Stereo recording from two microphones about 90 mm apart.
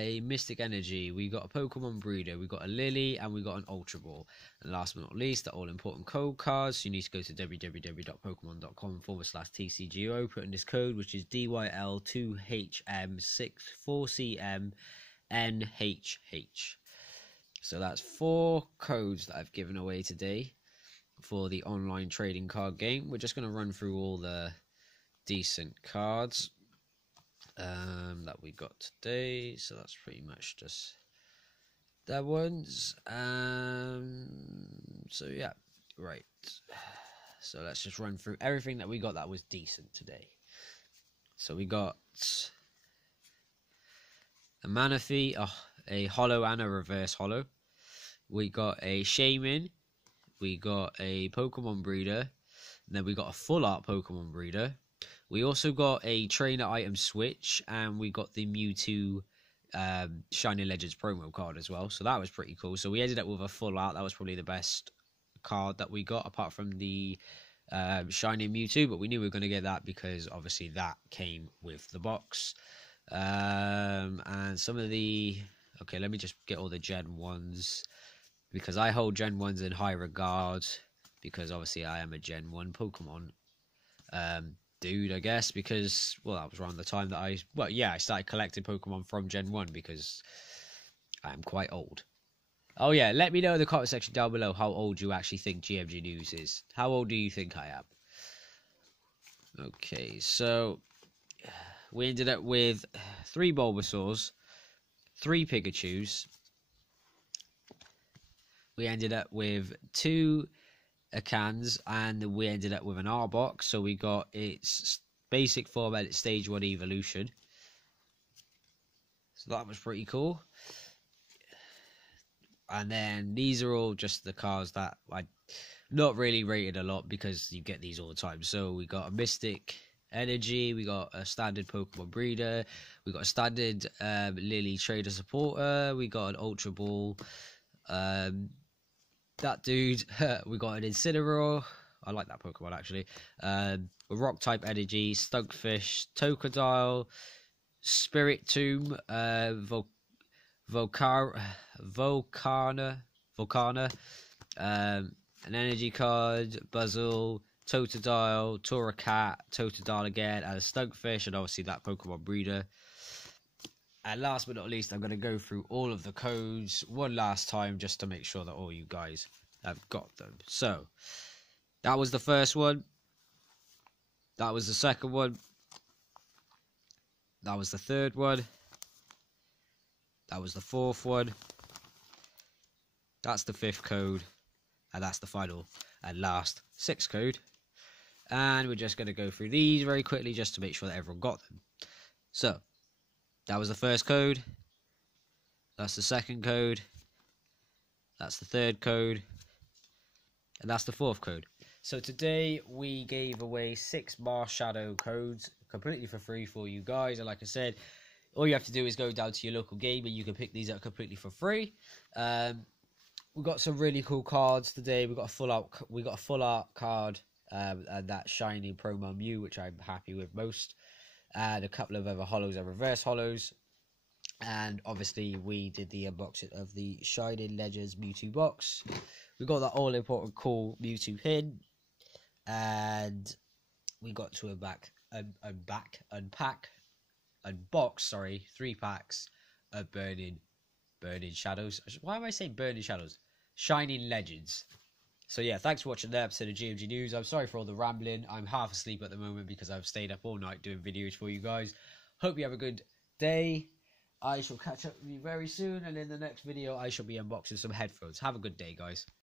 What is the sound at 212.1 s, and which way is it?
Speech, 5° left (ahead or behind).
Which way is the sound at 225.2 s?
25° right (ahead or behind).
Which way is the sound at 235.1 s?
5° left (ahead or behind).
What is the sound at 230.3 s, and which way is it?
Speech, centre (ahead or behind).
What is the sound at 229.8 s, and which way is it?
Speech, 15° left (ahead or behind).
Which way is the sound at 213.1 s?
15° right (ahead or behind).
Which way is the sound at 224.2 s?
5° left (ahead or behind).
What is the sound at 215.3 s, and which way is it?
Speech, 5° right (ahead or behind).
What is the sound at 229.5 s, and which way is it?
Speech, 30° left (ahead or behind).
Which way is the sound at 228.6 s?
15° right (ahead or behind).